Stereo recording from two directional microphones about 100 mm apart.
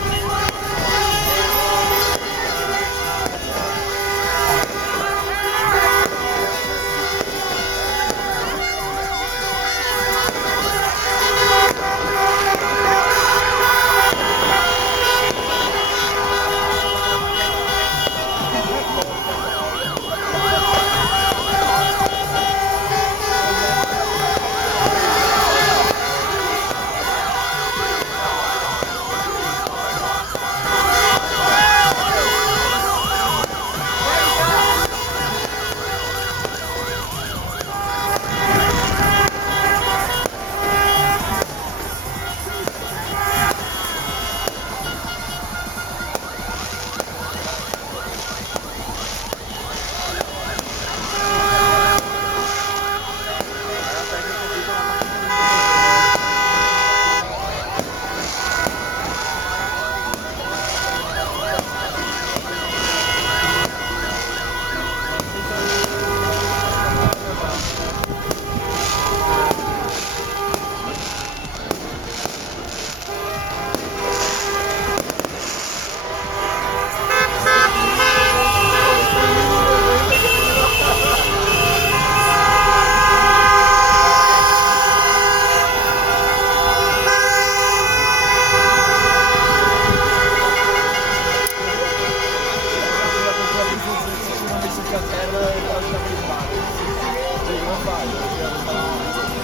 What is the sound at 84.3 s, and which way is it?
Vehicle, 50° right (ahead or behind).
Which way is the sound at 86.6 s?
50° right (ahead or behind).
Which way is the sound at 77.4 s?
5° right (ahead or behind).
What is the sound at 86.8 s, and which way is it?
Vehicle, 30° right (ahead or behind).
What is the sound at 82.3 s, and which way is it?
Train, 20° right (ahead or behind).